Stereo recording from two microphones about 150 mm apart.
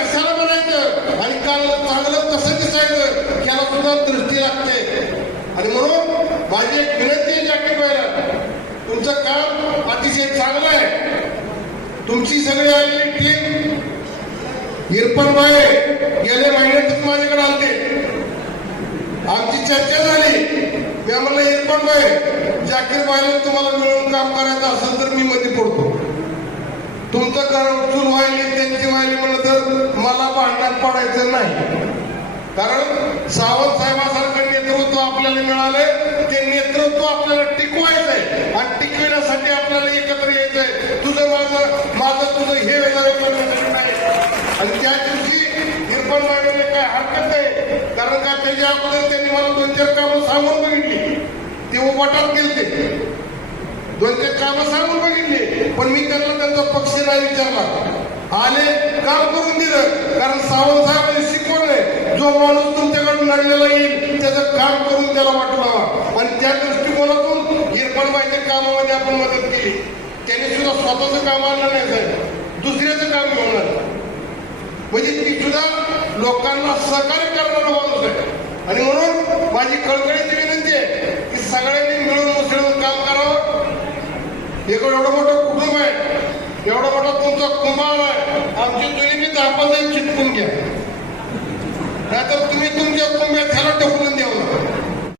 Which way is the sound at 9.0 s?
30° left (ahead or behind).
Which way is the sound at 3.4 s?
30° left (ahead or behind).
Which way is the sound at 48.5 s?
25° left (ahead or behind).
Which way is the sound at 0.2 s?
30° left (ahead or behind).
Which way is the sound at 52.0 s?
25° left (ahead or behind).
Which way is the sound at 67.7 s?
25° left (ahead or behind).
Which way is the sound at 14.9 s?
25° left (ahead or behind).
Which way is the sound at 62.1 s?
20° left (ahead or behind).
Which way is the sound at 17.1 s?
25° left (ahead or behind).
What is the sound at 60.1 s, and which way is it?
A man's voice, 20° left (ahead or behind).